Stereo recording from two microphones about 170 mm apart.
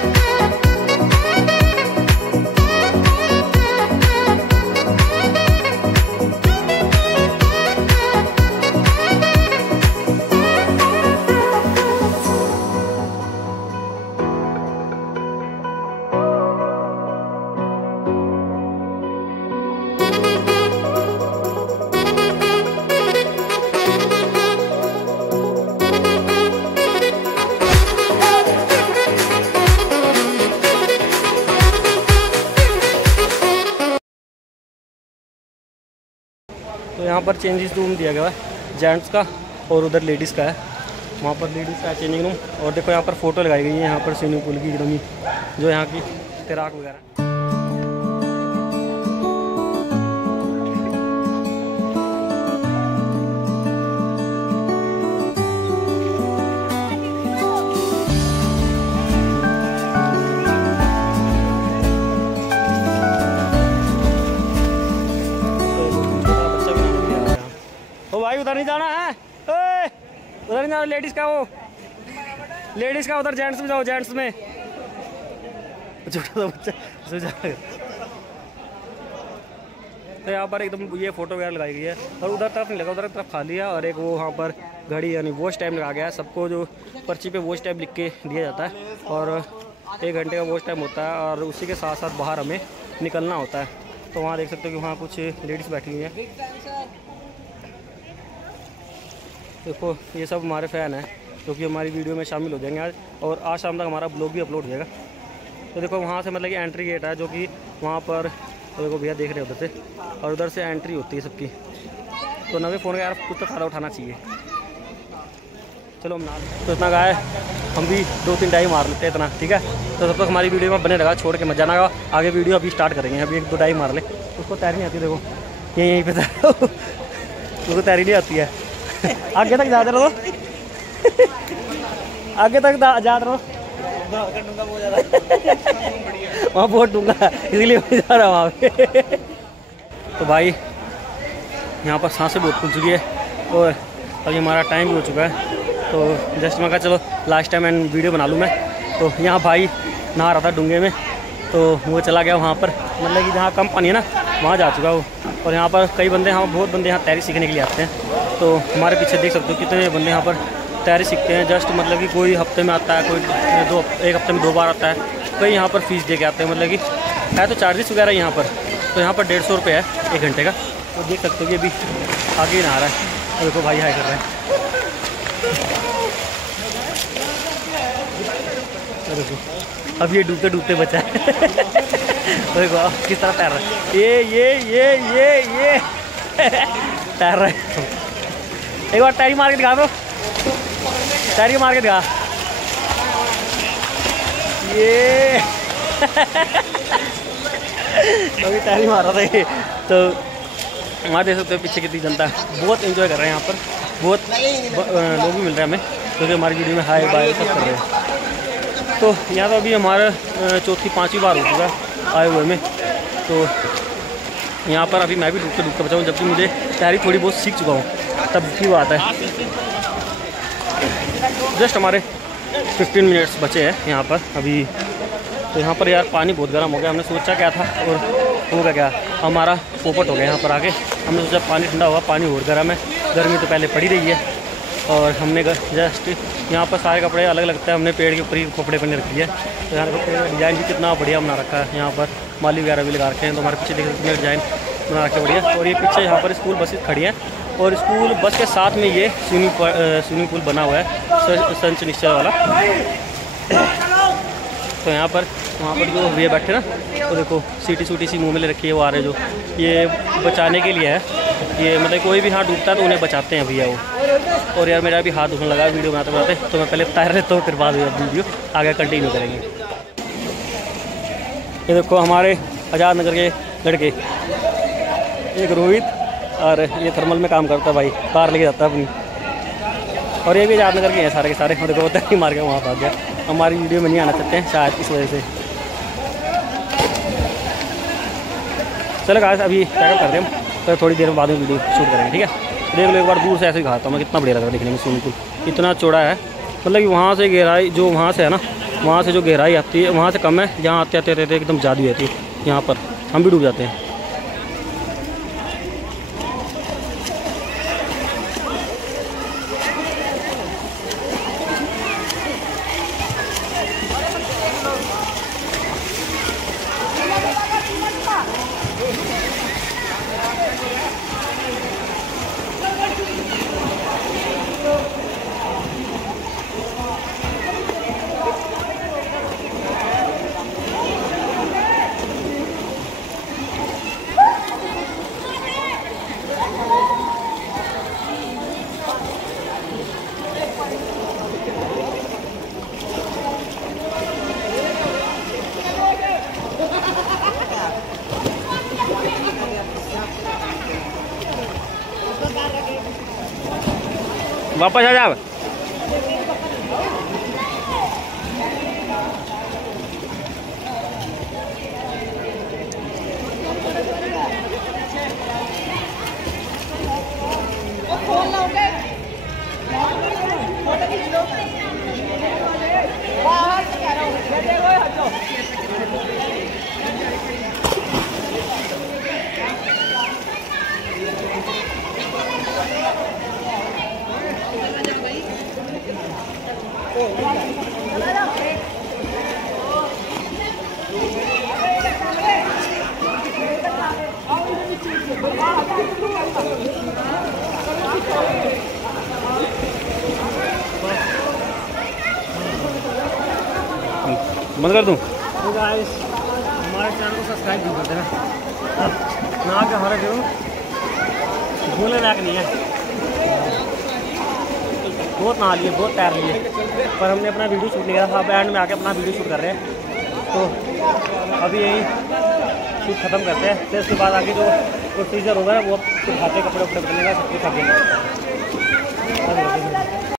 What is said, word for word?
तो यहाँ पर चेंजेस रूम दिया गया है जेंट्स का और उधर लेडीज़ का है, वहाँ पर लेडीज़ का है चेंजिंग रूम। और देखो यहाँ पर फ़ोटो लगाई गई है यहाँ पर स्विमिंग पूल की एकदम ही, जो यहाँ की तैराक वगैरह। भाई उधर नहीं जाना है, उधर नहीं जाना, लेडीज का वो लेडीज का उधर, जेंट्स में जाओ, जेंट्स में छोटा सा बच्चा सो जाएगा। तो यहाँ पर एकदम ये फोटो वगैरह लगाई गई है और उधर तरफ नहीं लगा, उधर तरफ खाली है। और एक वो वहाँ पर घड़ी यानी वॉच टाइम लगा गया है, सबको जो पर्ची पे वॉच टाइम लिख के दिया जाता है और एक घंटे का वॉच टाइम होता है और उसी के साथ साथ बाहर हमें निकलना होता है। तो वहाँ देख सकते हो कि वहाँ कुछ लेडीज़ बैठी हुई हैं। देखो ये सब हमारे फ़ैन हैं जो कि हमारी वीडियो में शामिल हो जाएंगे आज, और आज शाम तक हमारा ब्लॉग भी अपलोड हो जाएगा। तो देखो वहाँ से मतलब कि एंट्री गेट है जो कि वहाँ पर तो देखो भैया देख रहे हैं उधर से, और उधर से एंट्री होती है सबकी। तो नवे फ़ोन का यार कुछ तो फ़ायदा उठाना चाहिए। चलो हम ना तो इतना गाय हम भी दो तीन डाई मार लेते हैं इतना, ठीक है। तो तब तक हमारी वीडियो में बने लगा, छोड़ के मत जाना का, आगे वीडियो अभी स्टार्ट करेंगे। अभी एक दो डाई मार ले, उसको तैरनी नहीं आती, देखो ये यहीं पे तैर उसको तैरनी नहीं आती है। आगे तक जाते रहो आगे तक जाते रहो, वहाँ बहुत डूंगा इसलिए जा रहा हूँ वहाँ पे। तो भाई यहाँ पर सांसें बहुत खुल चुकी है और अभी हमारा टाइम भी हो चुका है। तो जस्ट मैं कहा चलो लास्ट टाइम एंड वीडियो बना लूँ मैं। तो यहाँ भाई नहा रहा था डूंगे में, तो वो चला गया वहाँ पर, मतलब कि जहाँ कम पानी है ना वहाँ जा चुका वो। और यहाँ पर कई बंदे यहाँ बहुत बंदे यहाँ तैरी सीखने के लिए आते हैं। तो हमारे पीछे देख सकते हो कितने बंदे यहाँ पर तैरी सीखते हैं। जस्ट मतलब कि कोई हफ्ते में आता है, कोई दो एक हफ्ते में दो बार आता है, कई यहाँ पर फ़ीस दे के आते हैं। मतलब कि है तो चार्जेस वगैरह यहाँ पर, तो यहाँ पर डेढ़ सौ रुपये है एक घंटे का। तो देख सकते हो कि अभी आगे ही नहा रहा है, और देखो भाई हाई कर रहा है। देखो अब ये डूबते डूबते बचा है देखो किस तरह तैर रहा है, ये ये ये ये ये तैर रहा है। एक बार तैरी मार के दिखा दो, तैरी मार के दिखा, ये अभी तैरी मार रहा था ये। तो वहाँ देख सकते हो पीछे कितनी जनता बहुत एंजॉय कर रहे हैं, यहाँ पर बहुत लोग भी मिल रहे हैं हमें, क्योंकि हमारी वीडियो में हाई बाय सब कर रहे हैं। तो यहाँ तो अभी हमारा चौथी पाँचवीं बार हो चुका आए हुए में। तो यहाँ पर अभी मैं भी डूबते डूबते बचा हूँ, जबकि मुझे तैयारी थोड़ी बहुत सीख चुका हूँ, तब की बात है। जस्ट हमारे पंद्रह मिनट्स बचे हैं यहाँ पर अभी। तो यहाँ पर यार पानी बहुत गर्म हो गया, हमने सोचा क्या था और हो गया क्या, हमारा पोपट हो गया यहाँ पर आके। हमने सोचा पानी ठंडा हुआ, पानी और गर्म है, गर्मी तो पहले पड़ी रही है। और हमने जस्ट यहाँ पर सारे कपड़े अलग लगता है, हमने पेड़ के ऊपर ही कपड़े पहने रखी है। तो यहाँ पर डिज़ाइन भी कितना बढ़िया बना रखा है, यहाँ पर माली वगैरह भी लगा रखे हैं। तो हमारे पीछे देख सकते हैं डिज़ाइन बना रखे बढ़िया। और ये पीछे यहाँ पर स्कूल बसेस खड़ी हैं और स्कूल बस के साथ में ये स्विमिंग स्विमिंग पूल बना हुआ है संच निश्चय वाला। तो यहाँ पर वहाँ पर जो भैया बैठे ना, तो देखो सीटी सूटी सी मुँह में ले रखी है वो आ रहे जो, ये बचाने के लिए है ये, मतलब कोई भी हाथ डूबता है तो उन्हें बचाते हैं भैया वो। और यार मेरा भी हाथ दुखने लगा वीडियो बनाते बनाते, तो मैं पहले तैर लेता हूँ, फिर बाद वीडियो आगे कंटिन्यू करेंगे। ये देखो हमारे आज़ाद नगर के लड़के, एक रोहित और ये थर्मल में काम करता है भाई, कार लेके जाता है अपनी। और ये भी आज़ाद नगर के हैं सारे के सारे। और देखो तक मार के वहाँ पर आ गया, हमारी वीडियो में नहीं आना चाहते हैं शायद इस वजह से। चलो गाइस अभी पैकअप कर दें हम, तो थोड़ी देर में बाद में वीडियो शूट करेंगे, ठीक है। देख लो एक बार दूर से ऐसे दिखाता हूँ मैं, कितना बढ़िया लग रहा है देखने में। स्विमिंग पूल इतना चौड़ा है, मतलब कि वहाँ से गहराई जो वहाँ से है ना, वहाँ से जो गहराई आती है वहाँ से कम है, जहाँ आते आते रहते एकदम जादू रहती है। यहाँ पर हम भी डूब जाते हैं। वापस आ जाओ। बंद कर दूँ? तो गाइस हमारे चैनल को सब्सक्राइब भी कर देना ना, कि हमारा जो भूलने लायक नहीं है। बहुत नहा लिए, बहुत तैर लिए, पर हमने अपना वीडियो शूट नहीं किया था। अब एंड में आके अपना वीडियो शूट कर रहे हैं, तो अभी यही शूट ख़त्म करते हैं। फिर उसके बाद आगे जो प्रोसीजर होगा वो खाते कपड़े उपड़े बदलेगा, सब कुछ आगे।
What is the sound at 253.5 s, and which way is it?
Speech, 15° left (ahead or behind).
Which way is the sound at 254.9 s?
5° right (ahead or behind).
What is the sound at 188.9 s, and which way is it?
Speech, 10° right (ahead or behind).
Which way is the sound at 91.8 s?
20° right (ahead or behind).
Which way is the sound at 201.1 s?
5° right (ahead or behind).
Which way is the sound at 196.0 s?
5° right (ahead or behind).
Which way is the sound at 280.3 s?
Centre (ahead or behind).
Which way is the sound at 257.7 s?
5° right (ahead or behind).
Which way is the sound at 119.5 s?
5° right (ahead or behind).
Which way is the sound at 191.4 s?
10° right (ahead or behind).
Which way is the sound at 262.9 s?
5° right (ahead or behind).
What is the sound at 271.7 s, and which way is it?
Speech, centre (ahead or behind).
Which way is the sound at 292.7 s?
5° right (ahead or behind).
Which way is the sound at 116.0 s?
Centre (ahead or behind).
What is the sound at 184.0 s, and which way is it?
Speech, 10° right (ahead or behind).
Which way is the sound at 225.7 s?
5° left (ahead or behind).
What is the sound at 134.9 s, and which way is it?
Speech, 15° right (ahead or behind).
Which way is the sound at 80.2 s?
5° right (ahead or behind).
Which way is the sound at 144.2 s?
5° right (ahead or behind).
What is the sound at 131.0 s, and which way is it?
Speech, 15° right (ahead or behind).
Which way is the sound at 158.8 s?
Centre (ahead or behind).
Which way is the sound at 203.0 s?
Centre (ahead or behind).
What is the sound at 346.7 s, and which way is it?
Goat, 40° right (ahead or behind).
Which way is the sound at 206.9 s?
15° right (ahead or behind).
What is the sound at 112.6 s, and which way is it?
Speech, 5° right (ahead or behind).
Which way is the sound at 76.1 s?
Centre (ahead or behind).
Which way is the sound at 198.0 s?
5° right (ahead or behind).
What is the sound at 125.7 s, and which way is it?
Speech, 15° right (ahead or behind).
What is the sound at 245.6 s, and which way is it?
Speech, 5° right (ahead or behind).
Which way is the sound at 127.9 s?
10° right (ahead or behind).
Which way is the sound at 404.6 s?
10° left (ahead or behind).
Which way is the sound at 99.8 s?
5° right (ahead or behind).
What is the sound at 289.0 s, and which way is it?
Speech, centre (ahead or behind).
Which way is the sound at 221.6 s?
5° left (ahead or behind).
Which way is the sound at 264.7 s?
5° right (ahead or behind).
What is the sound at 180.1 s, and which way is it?
Speech, 15° right (ahead or behind).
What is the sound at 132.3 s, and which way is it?
Speech, 15° right (ahead or behind).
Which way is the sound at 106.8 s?
10° right (ahead or behind).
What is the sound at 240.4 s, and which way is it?
Speech, 5° right (ahead or behind).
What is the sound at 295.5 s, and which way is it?
Speech, centre (ahead or behind).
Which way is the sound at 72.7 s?
Centre (ahead or behind).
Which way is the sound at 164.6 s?
5° right (ahead or behind).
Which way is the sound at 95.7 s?
10° right (ahead or behind).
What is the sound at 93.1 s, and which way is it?
Speech, 5° right (ahead or behind).